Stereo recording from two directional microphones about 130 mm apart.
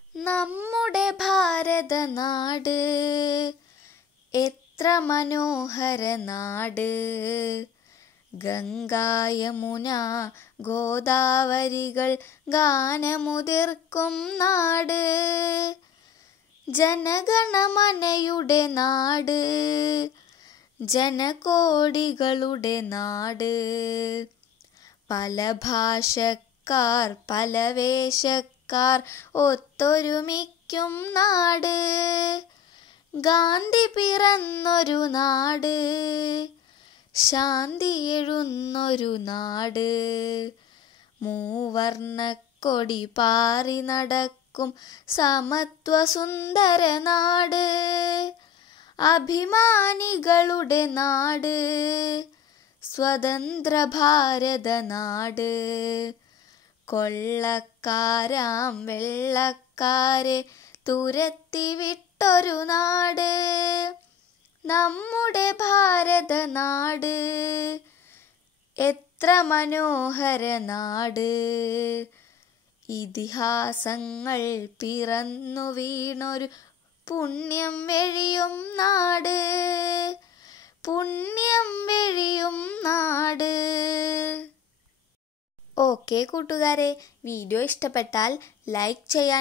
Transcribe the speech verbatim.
നമ്മുടെ ഭാരത നാട് എത്ര മനോഹര നാട്. ഗംഗാ യമുന ഗോദാവരികൾ ഗാനമുതിർക്കും നാട്. ജനഗണമനയുടെ നാട്, ജനകോടികളുടെ നാട്. പല ഭാഷക്കാർ പല വേഷക്കാർ ഒത്തൊരുമിക്കും നാട്. ഗാന്ധി പിറന്നൊരു നാട്, ശാന്തി എഴുന്നൊരു നാട്. മൂവർണ്ണക്കൊടി പാറി നടക്കും സമത്വസുന്ദര നാട്. അഭിമാനികളുടെ നാട്, സ്വതന്ത്ര ഭാരത നാട്. കൊള്ളക്കാരാം വെള്ളക്കാരെ തുരത്തി വിട്ടൊരു നാട്. നമ്മുടെ ഭാരത നാട് എത്ര മനോഹര നാട്. ഇതിഹാസങ്ങൾ പിറന്നു വീണൊരു പുണ്യം വെഴിയും നാട്. പുണ്യം വെഴിയും നാട്. ഓക്കെ കൂട്ടുകാരെ, വീഡിയോ ഇഷ്ടപ്പെട്ടാൽ ലൈക്ക് ചെയ്യാൻ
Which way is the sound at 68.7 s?
20° left (ahead or behind).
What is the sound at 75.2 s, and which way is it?
Music, 10° left (ahead or behind).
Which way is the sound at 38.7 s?
40° left (ahead or behind).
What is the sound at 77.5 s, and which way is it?
Speech, 20° left (ahead or behind).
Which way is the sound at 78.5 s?
15° left (ahead or behind).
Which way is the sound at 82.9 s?
20° left (ahead or behind).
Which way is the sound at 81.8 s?
30° left (ahead or behind).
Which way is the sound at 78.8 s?
25° left (ahead or behind).